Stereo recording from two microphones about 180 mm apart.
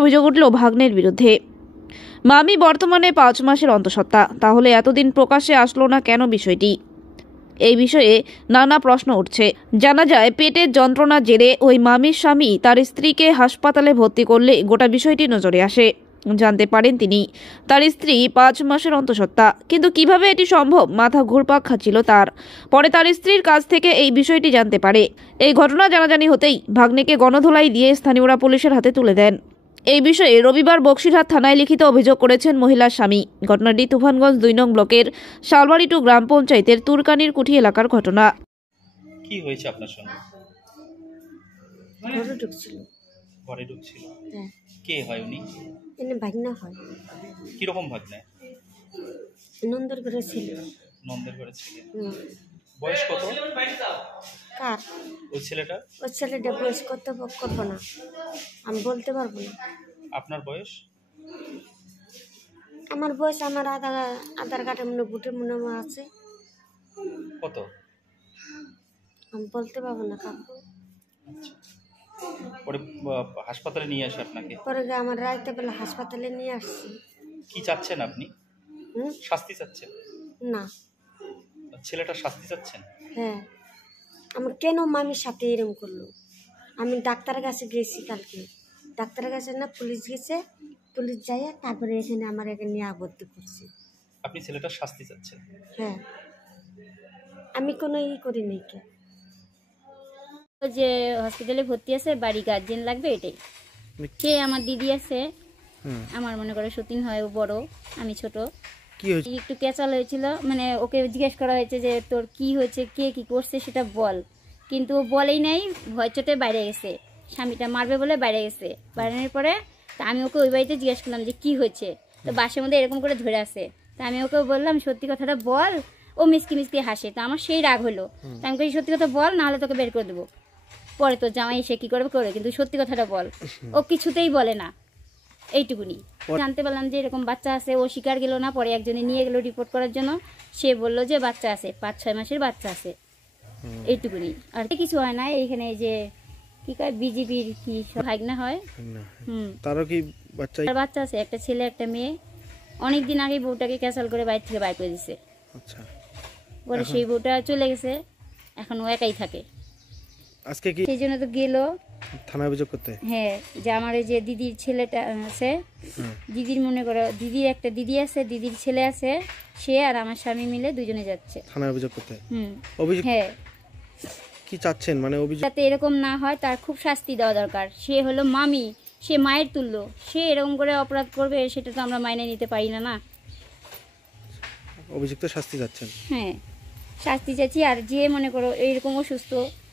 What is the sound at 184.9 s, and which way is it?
Speech, centre (ahead or behind).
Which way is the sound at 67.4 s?
5° left (ahead or behind).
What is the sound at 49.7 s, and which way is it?
A woman's voice, 10° left (ahead or behind).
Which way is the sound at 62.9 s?
15° left (ahead or behind).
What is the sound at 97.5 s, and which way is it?
A woman's voice, 10° left (ahead or behind).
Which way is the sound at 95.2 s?
10° left (ahead or behind).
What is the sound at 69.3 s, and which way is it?
Speech, 5° left (ahead or behind).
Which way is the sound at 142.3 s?
10° right (ahead or behind).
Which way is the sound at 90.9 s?
25° left (ahead or behind).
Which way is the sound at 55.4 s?
Centre (ahead or behind).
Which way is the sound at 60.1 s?
Centre (ahead or behind).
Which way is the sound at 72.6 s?
5° left (ahead or behind).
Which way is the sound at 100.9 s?
5° right (ahead or behind).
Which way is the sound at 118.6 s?
5° right (ahead or behind).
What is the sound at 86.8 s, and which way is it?
A man's voice, 10° left (ahead or behind).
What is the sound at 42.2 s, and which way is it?
A man's voice, 10° left (ahead or behind).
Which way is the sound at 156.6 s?
5° right (ahead or behind).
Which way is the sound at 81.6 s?
5° left (ahead or behind).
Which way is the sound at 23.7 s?
5° left (ahead or behind).